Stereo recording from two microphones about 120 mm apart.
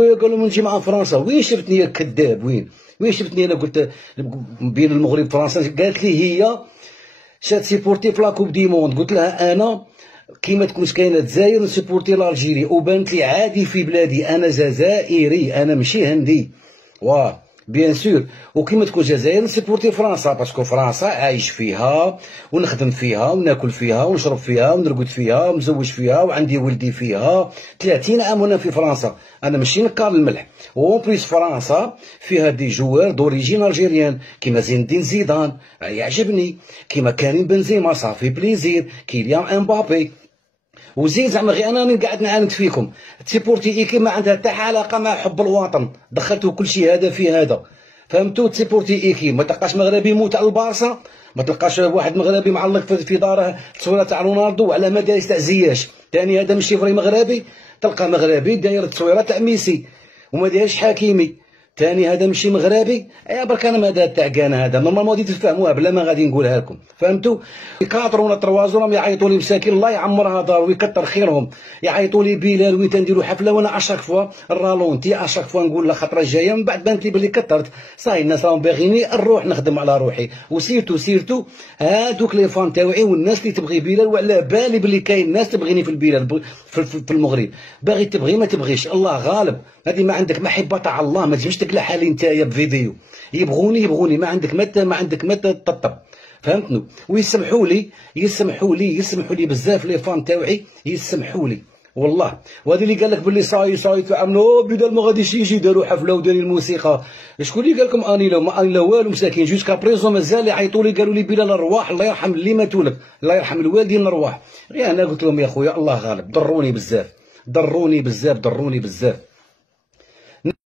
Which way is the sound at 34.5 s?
20° right (ahead or behind).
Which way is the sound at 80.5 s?
15° right (ahead or behind).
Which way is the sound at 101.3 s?
15° right (ahead or behind).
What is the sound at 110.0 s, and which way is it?
A man's voice, 15° right (ahead or behind).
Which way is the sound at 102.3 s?
15° right (ahead or behind).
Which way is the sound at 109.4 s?
5° right (ahead or behind).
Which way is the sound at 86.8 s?
15° right (ahead or behind).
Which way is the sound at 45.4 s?
20° right (ahead or behind).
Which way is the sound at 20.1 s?
15° right (ahead or behind).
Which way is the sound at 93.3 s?
20° right (ahead or behind).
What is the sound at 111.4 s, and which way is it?
Speech, centre (ahead or behind).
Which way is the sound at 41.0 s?
15° right (ahead or behind).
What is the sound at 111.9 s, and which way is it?
A man's voice, 15° right (ahead or behind).